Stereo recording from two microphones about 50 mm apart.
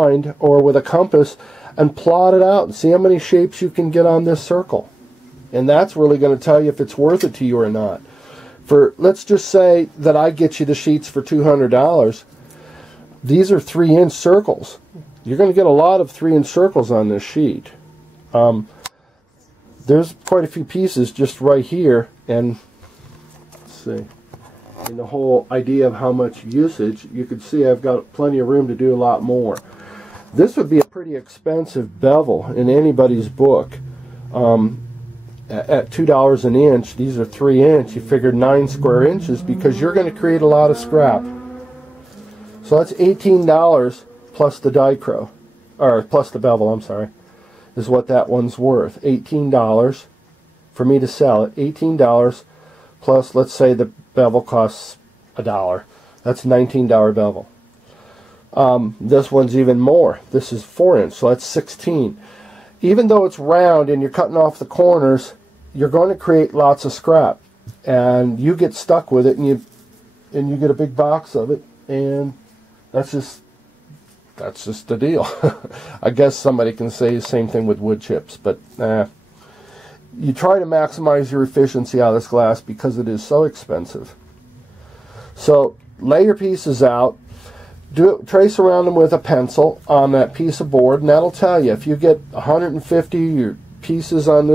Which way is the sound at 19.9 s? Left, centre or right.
Centre.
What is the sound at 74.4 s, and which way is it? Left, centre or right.
Speech, centre.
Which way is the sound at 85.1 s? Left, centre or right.
Centre.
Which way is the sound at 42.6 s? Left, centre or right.
Centre.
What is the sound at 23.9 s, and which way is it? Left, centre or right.
Speech, centre.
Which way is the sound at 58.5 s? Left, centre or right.
Centre.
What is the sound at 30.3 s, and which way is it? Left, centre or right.
Speech, centre.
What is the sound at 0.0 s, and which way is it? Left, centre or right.
Speech, centre.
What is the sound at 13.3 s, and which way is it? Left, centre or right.
Speech, centre.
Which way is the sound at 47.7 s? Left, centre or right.
Centre.